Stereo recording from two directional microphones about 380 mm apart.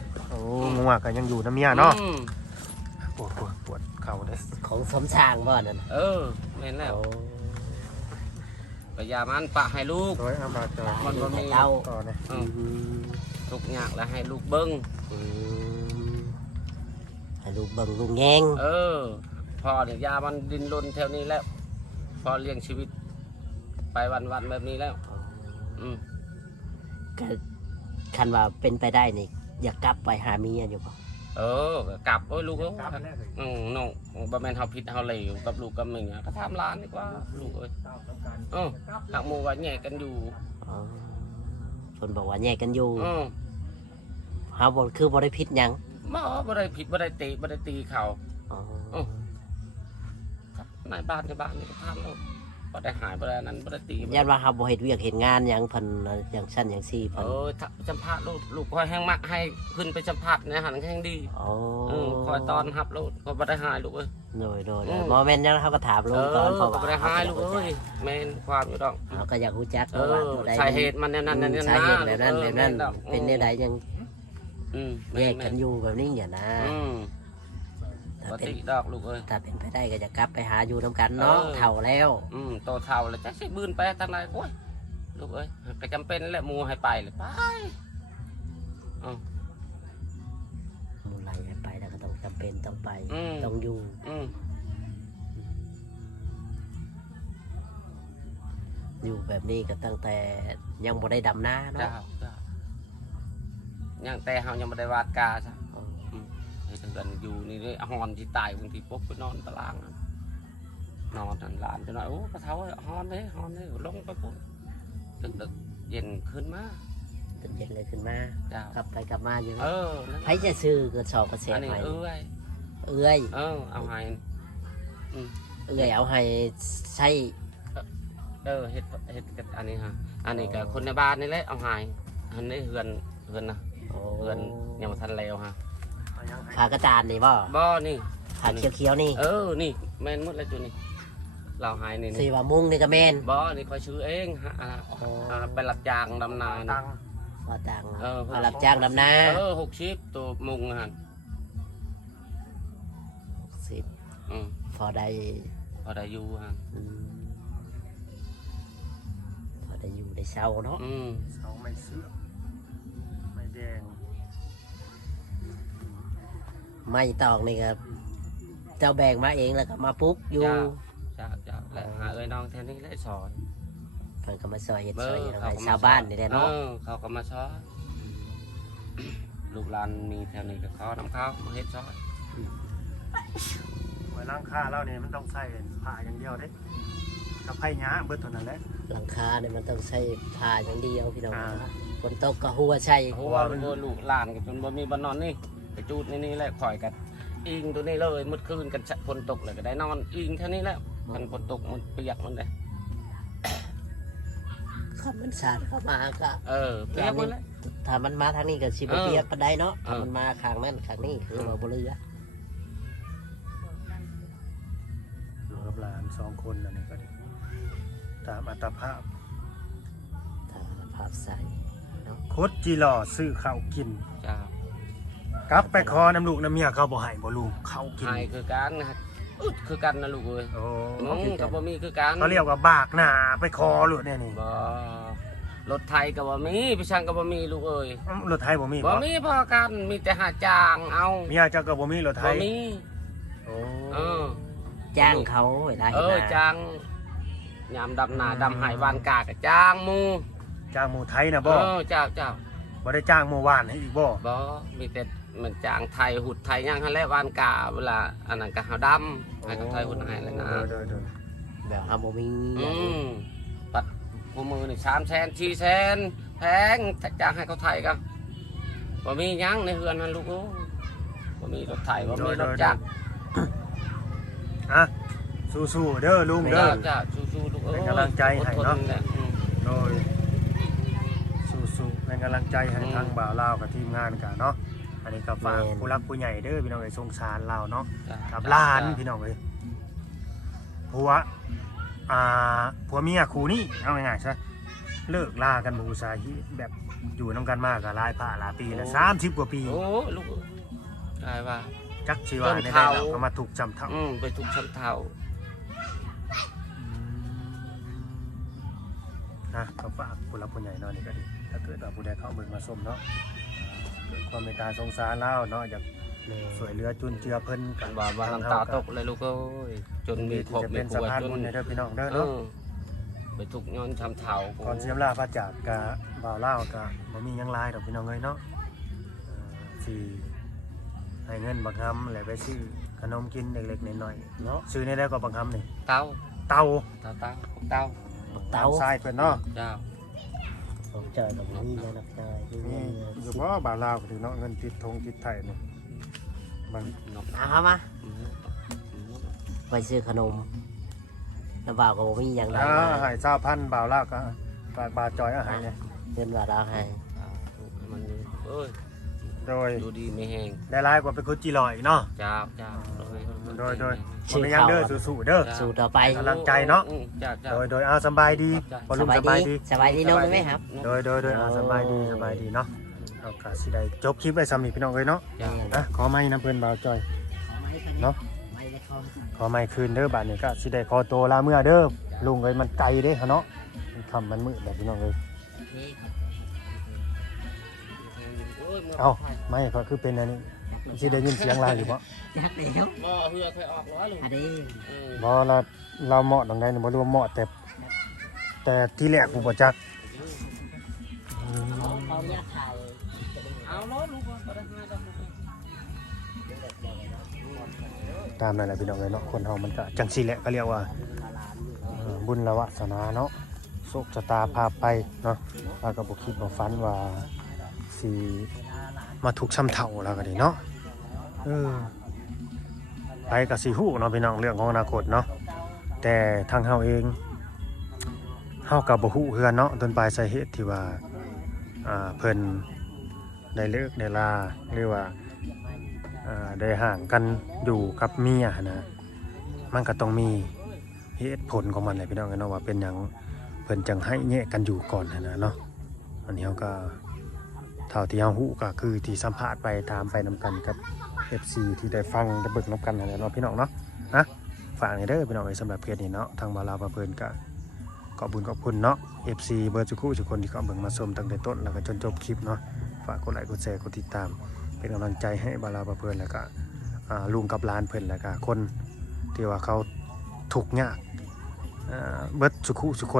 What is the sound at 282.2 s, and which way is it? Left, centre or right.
Speech, centre.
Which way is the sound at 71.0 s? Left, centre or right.
Centre.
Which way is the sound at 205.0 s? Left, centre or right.
Right.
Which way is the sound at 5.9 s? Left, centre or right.
Centre.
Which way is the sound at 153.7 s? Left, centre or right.
Right.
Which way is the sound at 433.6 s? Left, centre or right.
Centre.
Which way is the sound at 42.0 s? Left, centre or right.
Right.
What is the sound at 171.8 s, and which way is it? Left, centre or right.
Speech, centre.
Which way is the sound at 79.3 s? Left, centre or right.
Right.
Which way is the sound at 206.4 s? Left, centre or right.
Centre.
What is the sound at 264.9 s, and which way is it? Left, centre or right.
Speech, centre.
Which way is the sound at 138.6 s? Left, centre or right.
Centre.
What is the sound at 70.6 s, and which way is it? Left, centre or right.
A man's voice, centre.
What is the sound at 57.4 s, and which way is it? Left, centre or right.
A man's voice, centre.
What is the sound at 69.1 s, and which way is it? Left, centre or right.
A man's voice, right.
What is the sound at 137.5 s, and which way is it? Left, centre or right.
Speech, centre.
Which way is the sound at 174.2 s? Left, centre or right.
Right.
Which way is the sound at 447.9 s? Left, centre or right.
Centre.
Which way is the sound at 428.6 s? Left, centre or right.
Centre.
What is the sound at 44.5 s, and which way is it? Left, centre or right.
Speech, right.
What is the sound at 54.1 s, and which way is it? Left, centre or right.
A man's voice, right.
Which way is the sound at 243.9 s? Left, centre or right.
Centre.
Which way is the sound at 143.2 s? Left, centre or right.
Centre.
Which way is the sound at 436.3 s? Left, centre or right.
Centre.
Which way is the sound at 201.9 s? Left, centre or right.
Centre.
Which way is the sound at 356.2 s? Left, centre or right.
Right.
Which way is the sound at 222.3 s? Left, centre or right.
Centre.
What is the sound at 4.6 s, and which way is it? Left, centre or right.
Speech, right.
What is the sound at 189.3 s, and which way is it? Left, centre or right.
Speech, right.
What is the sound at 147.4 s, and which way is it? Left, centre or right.
Speech, right.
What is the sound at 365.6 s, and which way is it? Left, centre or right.
Speech, right.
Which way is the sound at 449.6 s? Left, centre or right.
Centre.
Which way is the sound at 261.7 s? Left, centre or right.
Right.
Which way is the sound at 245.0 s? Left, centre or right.
Right.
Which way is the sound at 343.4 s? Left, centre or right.
Centre.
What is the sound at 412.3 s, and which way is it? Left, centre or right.
Speech, centre.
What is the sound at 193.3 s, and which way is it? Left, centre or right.
Speech, centre.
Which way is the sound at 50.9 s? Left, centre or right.
Centre.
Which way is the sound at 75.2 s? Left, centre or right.
Right.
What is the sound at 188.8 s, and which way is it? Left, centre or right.
Speech, right.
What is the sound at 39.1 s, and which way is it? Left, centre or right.
A man's voice, centre.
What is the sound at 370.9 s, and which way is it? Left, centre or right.
Speech, centre.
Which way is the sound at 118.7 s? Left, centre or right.
Right.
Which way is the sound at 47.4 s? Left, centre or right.
Centre.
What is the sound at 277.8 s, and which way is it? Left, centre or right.
Speech, centre.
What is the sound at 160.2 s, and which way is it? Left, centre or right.
Speech, right.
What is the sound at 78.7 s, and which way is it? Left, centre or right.
Speech, centre.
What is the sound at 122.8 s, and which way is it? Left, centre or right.
Speech, right.